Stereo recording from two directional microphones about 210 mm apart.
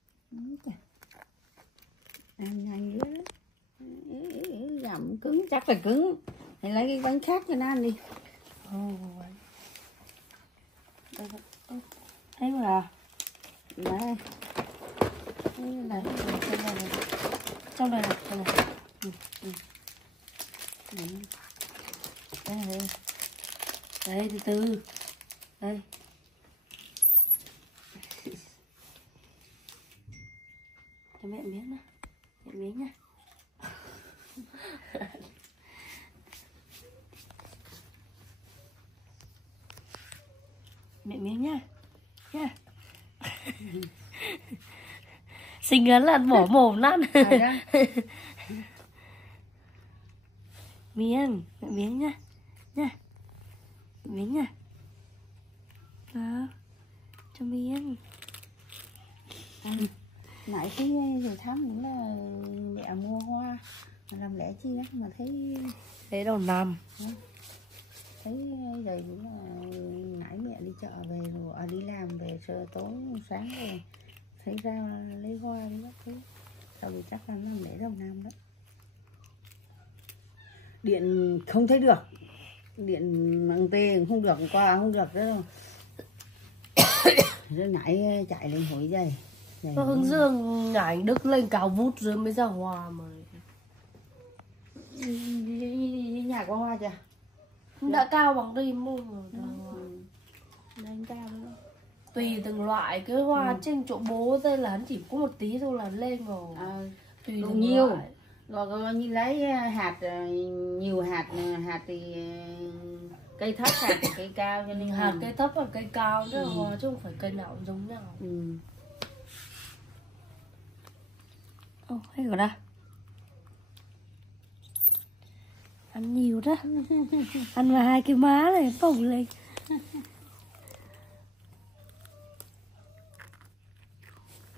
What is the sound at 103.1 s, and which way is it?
A woman's voice, 20° right (ahead or behind).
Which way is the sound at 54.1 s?
Centre (ahead or behind).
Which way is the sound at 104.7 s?
20° right (ahead or behind).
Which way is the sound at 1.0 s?
15° right (ahead or behind).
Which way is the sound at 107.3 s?
Centre (ahead or behind).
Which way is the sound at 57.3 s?
Centre (ahead or behind).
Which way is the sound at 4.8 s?
35° left (ahead or behind).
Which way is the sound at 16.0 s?
Centre (ahead or behind).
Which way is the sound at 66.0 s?
Centre (ahead or behind).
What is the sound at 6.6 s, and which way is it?
Speech, 25° left (ahead or behind).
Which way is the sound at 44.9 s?
Centre (ahead or behind).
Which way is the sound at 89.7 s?
Centre (ahead or behind).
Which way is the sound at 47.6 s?
Centre (ahead or behind).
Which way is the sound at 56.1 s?
Centre (ahead or behind).